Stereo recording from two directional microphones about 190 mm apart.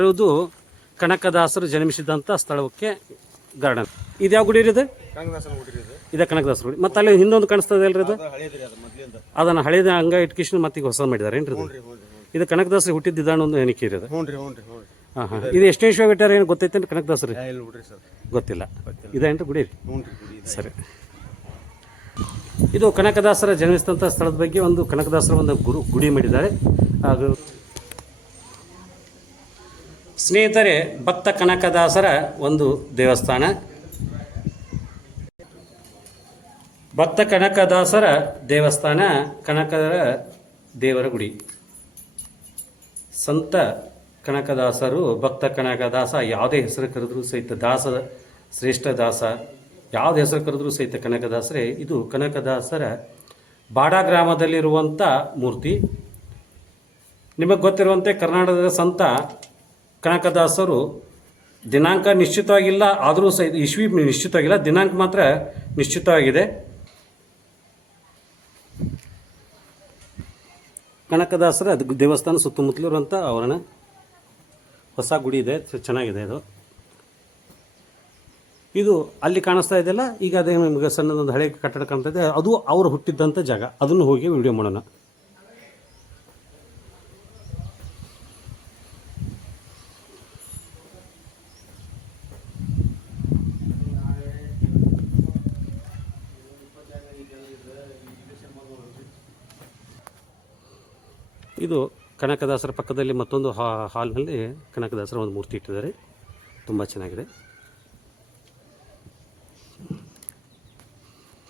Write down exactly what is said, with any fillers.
ಇರುವುದು ಕನಕದಾಸರು ಜನ್ಮಿಸಿದಂಥ ಸ್ಥಳಕ್ಕೆ ಗಾರ್ಡನ್. ಇದು ಯಾವ ಗುಡಿ ಇರೋದು? ಇದು ಕನಕದಾಸರ ಗುಡಿ. ಮತ್ತು ಅಲ್ಲಿ ಹಿಂದೊಂದು ಕಾಣಿಸ್ತದೆ ಅಲ್ರಿ, ಇದು ಅದನ್ನು ಹಳೇದ ಹಂಗ ಇಟ್ಕಿಷ್ಟು ಮತ್ತೆ ಈಗ ಹೊಸ ಮಾಡಿದ್ದಾರೆ ಏನ್ರಿ? ಇದು ಕನಕದಾಸರಿ ಹುಟ್ಟಿದ್ದಾಣ ಒಂದು ಎಣಿಕೆ ಇರೋದು. ಹಾಂ ಹಾಂ. ಇದು ಎಷ್ಟೇ ವಿಶ್ವ ಬಿಟ್ಟಾರ ಏನು ಗೊತ್ತೈತೇನು ಕನಕದಾಸರಿ? ಗೊತ್ತಿಲ್ಲ. ಇದೇನ್ರಿ ಗುಡಿ ರೀ? ಸರಿ. ಇದು ಕನಕದಾಸರ ಜನ್ಮಿಸಿದಂಥ ಸ್ಥಳದ ಬಗ್ಗೆ ಒಂದು ಕನಕದಾಸರ ಒಂದು ಗುರು ಗುಡಿ ಮಾಡಿದ್ದಾರೆ. ಹಾಗೂ ಸ್ನೇಹಿತರೆ, ಭಕ್ತ ಕನಕದಾಸರ ಒಂದು ದೇವಸ್ಥಾನ. ಭಕ್ತ ಕನಕದಾಸರ ದೇವಸ್ಥಾನ ಕನಕದ ದೇವರ ಗುಡಿ. ಸಂತ ಕನಕದಾಸರು ಭಕ್ತ ಕನಕದಾಸ ಯಾವುದೇ ಹೆಸರು ಕರೆದರೂ ಸಹಿತ, ದಾಸ ಶ್ರೇಷ್ಠ ದಾಸ ಯಾವುದೇ ಹೆಸರು ಕರೆದರೂ ಸಹಿತ ಕನಕದಾಸರೇ. ಇದು ಕನಕದಾಸರ ಬಾಡ ಗ್ರಾಮದಲ್ಲಿರುವಂಥ ಮೂರ್ತಿ. ನಿಮಗೆ ಗೊತ್ತಿರುವಂತೆ ಕರ್ನಾಟಕದ ಸಂತ ಕನಕದಾಸರು ದಿನಾಂಕ ನಿಶ್ಚಿತವಾಗಿಲ್ಲ, ಆದರೂ ಸಹಿತ ಇಸ್ವಿ ನಿಶ್ಚಿತವಾಗಿಲ್ಲ, ದಿನಾಂಕ ಮಾತ್ರ ನಿಶ್ಚಿತವಾಗಿದೆ. ಕನಕದಾಸರ ಅದು ದೇವಸ್ಥಾನ ಸುತ್ತಮುತ್ತಲಿರುವಂಥ ಆವರಣ. ಹೊಸ ಗುಡಿ ಇದೆ, ಚೆನ್ನಾಗಿದೆ ಇದು. ಇದು ಅಲ್ಲಿ ಕಾಣಿಸ್ತಾ ಇದೆಯಲ್ಲ, ಈಗ ಅದೇ ನಿಮಗೆ ಸಣ್ಣದೊಂದು ಹಳೆ ಕಟ್ಟಡ ಕಾಣ್ತಾ ಇದೆ, ಅದು ಅವರು ಹುಟ್ಟಿದ್ದಂಥ ಜಾಗ. ಅದನ್ನು ಹೋಗಿ ವಿಡಿಯೋ ಮಾಡೋಣ. ಇದು ಕನಕದಾಸರ ಪಕ್ಕದಲ್ಲಿ ಮತ್ತೊಂದು ಹಾ ಹಾಲ್ನಲ್ಲಿ ಕನಕದಾಸರ ಒಂದು ಮೂರ್ತಿ ಇಟ್ಟಿದ್ದಾರೆ, ತುಂಬ ಚೆನ್ನಾಗಿದೆ.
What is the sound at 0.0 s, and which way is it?
A man's voice, 5° left (ahead or behind).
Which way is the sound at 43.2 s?
5° left (ahead or behind).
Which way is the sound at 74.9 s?
10° right (ahead or behind).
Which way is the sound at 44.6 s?
5° left (ahead or behind).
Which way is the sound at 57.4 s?
5° left (ahead or behind).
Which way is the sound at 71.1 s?
10° right (ahead or behind).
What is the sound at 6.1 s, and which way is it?
A man's voice, 5° right (ahead or behind).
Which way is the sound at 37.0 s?
Centre (ahead or behind).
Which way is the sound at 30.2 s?
Centre (ahead or behind).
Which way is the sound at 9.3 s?
5° right (ahead or behind).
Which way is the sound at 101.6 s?
5° left (ahead or behind).